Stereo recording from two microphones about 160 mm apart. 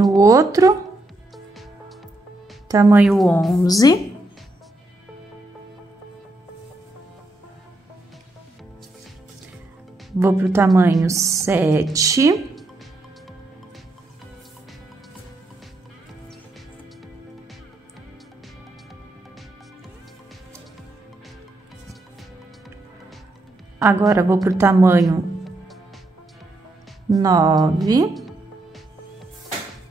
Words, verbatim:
No outro, tamanho onze. Vou pro tamanho sete. Agora, vou pro tamanho nove.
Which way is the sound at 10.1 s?
15° right (ahead or behind).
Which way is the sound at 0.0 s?
20° right (ahead or behind).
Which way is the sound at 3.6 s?
20° left (ahead or behind).